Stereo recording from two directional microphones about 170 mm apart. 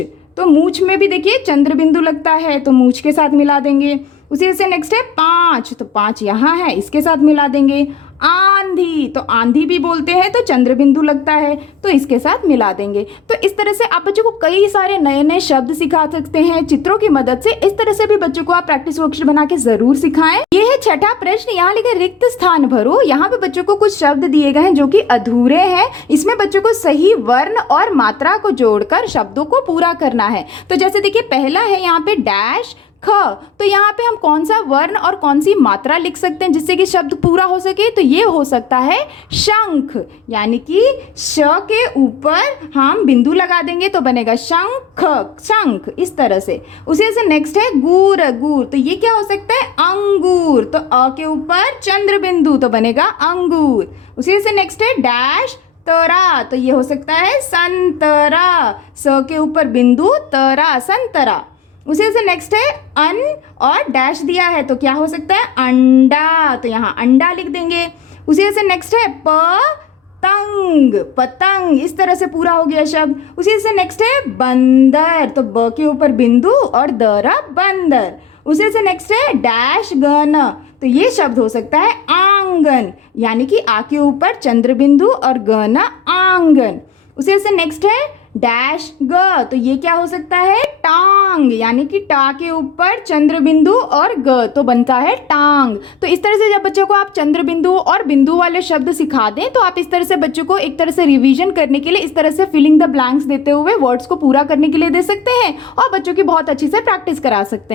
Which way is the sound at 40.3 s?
40° left (ahead or behind).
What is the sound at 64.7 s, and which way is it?
A woman's voice, 45° left (ahead or behind).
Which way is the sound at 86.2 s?
30° left (ahead or behind).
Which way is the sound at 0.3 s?
35° left (ahead or behind).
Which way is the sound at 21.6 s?
35° left (ahead or behind).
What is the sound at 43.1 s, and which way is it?
A woman's voice, 45° left (ahead or behind).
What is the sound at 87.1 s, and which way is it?
Speech, 40° left (ahead or behind).